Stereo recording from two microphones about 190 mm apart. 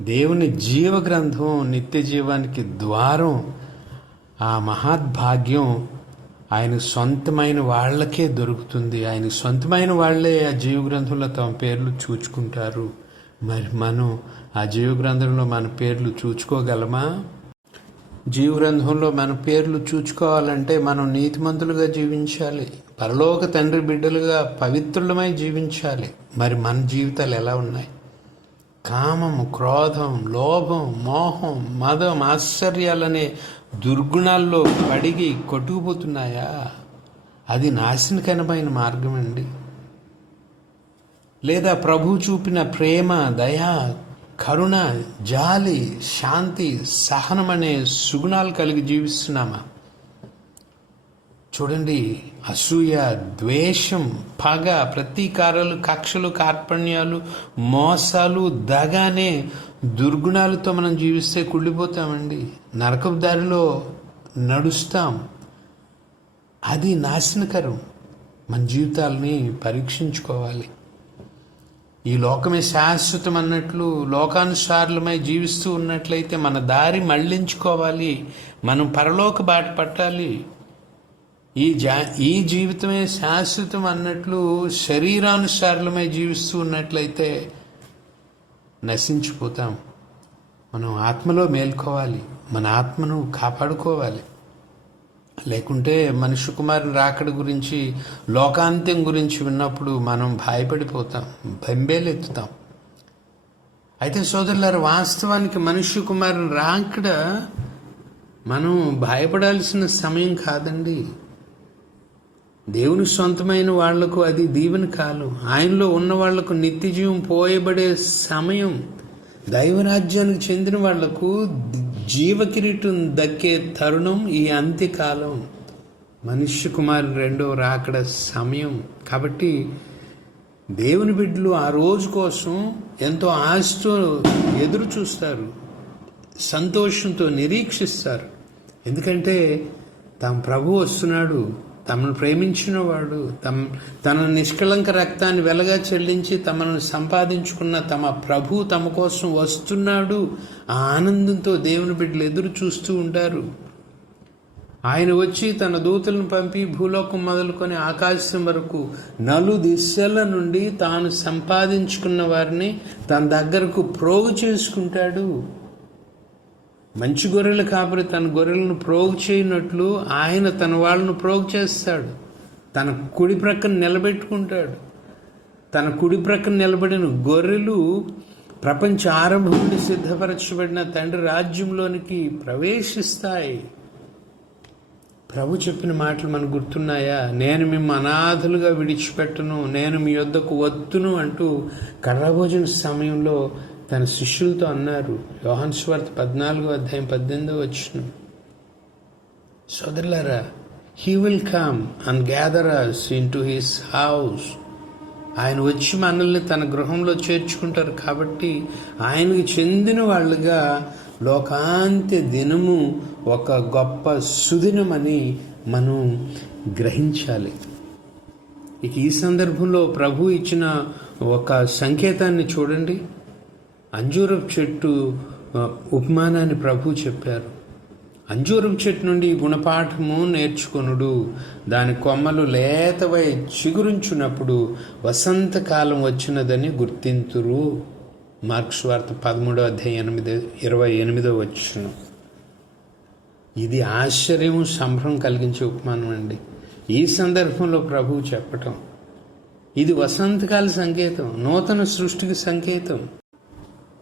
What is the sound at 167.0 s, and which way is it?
Speech, 10° right (ahead or behind).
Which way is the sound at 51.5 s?
25° right (ahead or behind).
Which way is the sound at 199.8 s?
5° right (ahead or behind).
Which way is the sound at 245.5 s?
Centre (ahead or behind).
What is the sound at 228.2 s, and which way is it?
A man's voice, 10° right (ahead or behind).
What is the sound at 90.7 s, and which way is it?
A man's voice, 20° right (ahead or behind).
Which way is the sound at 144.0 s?
20° right (ahead or behind).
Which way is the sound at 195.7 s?
5° right (ahead or behind).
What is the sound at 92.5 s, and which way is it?
Speech, 25° right (ahead or behind).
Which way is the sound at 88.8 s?
25° right (ahead or behind).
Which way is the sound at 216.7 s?
10° right (ahead or behind).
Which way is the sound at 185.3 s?
10° right (ahead or behind).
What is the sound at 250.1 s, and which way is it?
Speech, 10° right (ahead or behind).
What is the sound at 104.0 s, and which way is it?
A man's voice, 25° right (ahead or behind).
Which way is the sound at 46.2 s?
25° right (ahead or behind).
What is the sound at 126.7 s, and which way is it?
A man's voice, 10° right (ahead or behind).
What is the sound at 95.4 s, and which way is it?
Speech, 30° right (ahead or behind).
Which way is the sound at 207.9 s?
10° right (ahead or behind).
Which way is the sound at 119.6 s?
20° right (ahead or behind).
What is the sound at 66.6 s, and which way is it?
Speech, 25° right (ahead or behind).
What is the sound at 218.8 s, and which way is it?
A man's voice, 10° right (ahead or behind).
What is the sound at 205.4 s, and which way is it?
A man's voice, 10° right (ahead or behind).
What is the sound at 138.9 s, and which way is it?
A man's voice, 15° right (ahead or behind).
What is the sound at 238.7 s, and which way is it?
Speech, centre (ahead or behind).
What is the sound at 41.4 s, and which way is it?
A man's voice, 30° right (ahead or behind).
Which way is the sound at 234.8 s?
Centre (ahead or behind).